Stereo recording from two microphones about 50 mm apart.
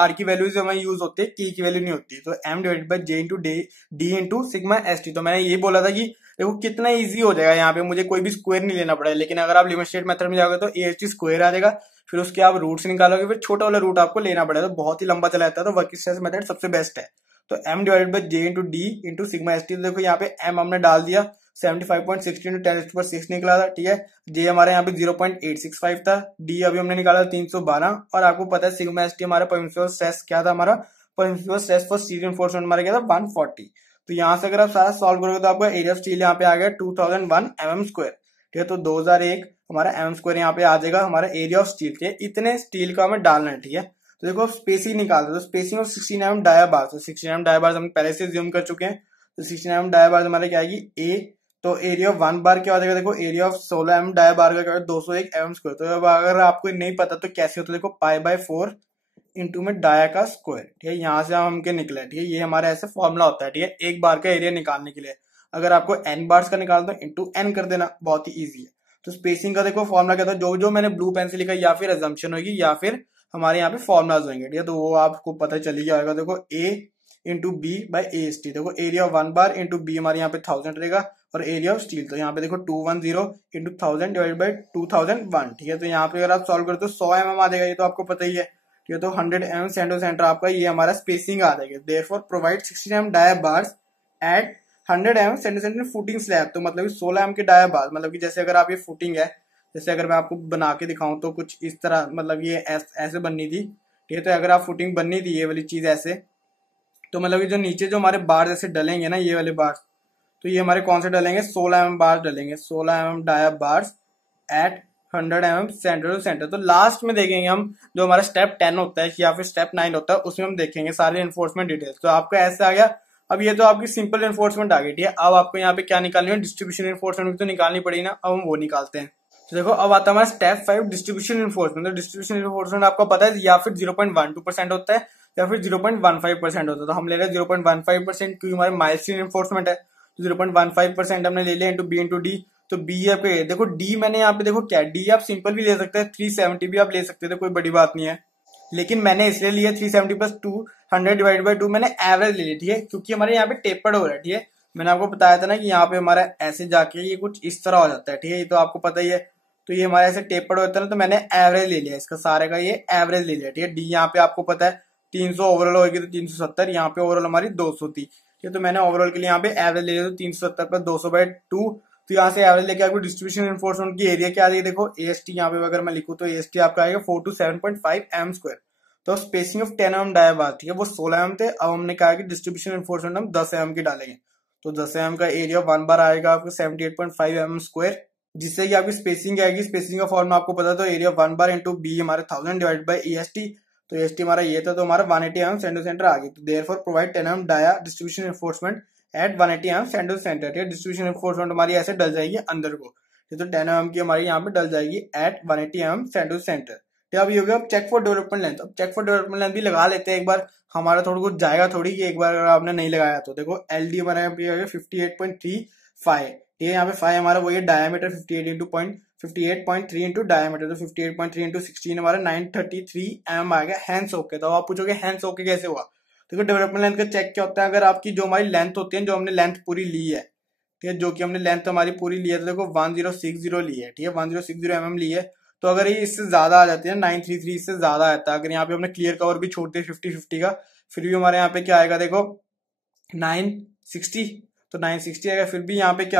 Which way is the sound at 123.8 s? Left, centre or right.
Right.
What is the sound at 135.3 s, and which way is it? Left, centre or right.
A man's voice, right.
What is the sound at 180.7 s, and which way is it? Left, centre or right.
Speech, right.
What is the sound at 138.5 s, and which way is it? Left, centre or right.
A man's voice, right.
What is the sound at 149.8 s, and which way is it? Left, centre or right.
A man's voice, right.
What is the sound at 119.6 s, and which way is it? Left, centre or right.
Speech, centre.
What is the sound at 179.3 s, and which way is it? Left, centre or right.
Speech, right.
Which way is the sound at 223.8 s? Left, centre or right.
Right.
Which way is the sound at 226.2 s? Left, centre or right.
Right.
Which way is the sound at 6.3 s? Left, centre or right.
Right.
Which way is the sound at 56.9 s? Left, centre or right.
Right.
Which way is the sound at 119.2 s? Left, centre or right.
Right.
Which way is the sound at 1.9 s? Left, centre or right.
Right.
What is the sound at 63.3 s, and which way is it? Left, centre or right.
Speech, right.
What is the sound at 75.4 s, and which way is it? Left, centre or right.
Speech, right.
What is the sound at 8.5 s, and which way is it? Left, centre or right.
A man's voice, right.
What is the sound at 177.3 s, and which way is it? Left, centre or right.
Speech, right.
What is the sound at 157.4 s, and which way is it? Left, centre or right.
Speech, right.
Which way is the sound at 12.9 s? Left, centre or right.
Right.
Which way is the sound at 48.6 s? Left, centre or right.
Right.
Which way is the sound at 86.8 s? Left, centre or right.
Right.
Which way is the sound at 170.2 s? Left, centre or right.
Right.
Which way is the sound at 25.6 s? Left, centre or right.
Right.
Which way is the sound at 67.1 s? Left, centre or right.
Right.